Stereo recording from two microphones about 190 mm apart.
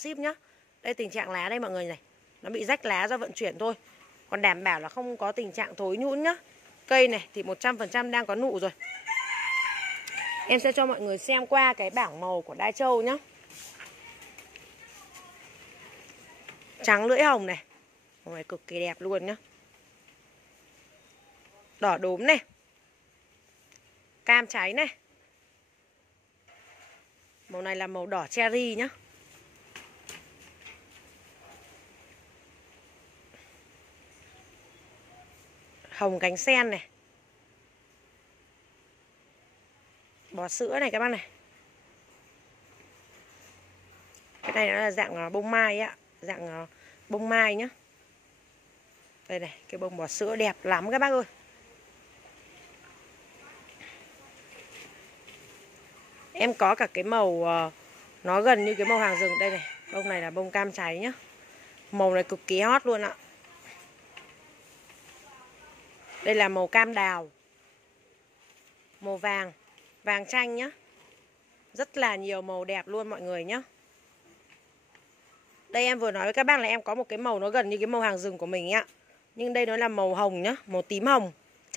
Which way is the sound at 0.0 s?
Centre (ahead or behind).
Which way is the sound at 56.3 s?
Centre (ahead or behind).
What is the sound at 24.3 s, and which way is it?
Speech, 5° right (ahead or behind).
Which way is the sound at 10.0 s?
45° right (ahead or behind).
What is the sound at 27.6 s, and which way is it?
Speech, 5° right (ahead or behind).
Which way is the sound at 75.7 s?
5° left (ahead or behind).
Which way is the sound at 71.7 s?
Centre (ahead or behind).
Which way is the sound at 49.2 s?
Centre (ahead or behind).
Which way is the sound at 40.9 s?
Centre (ahead or behind).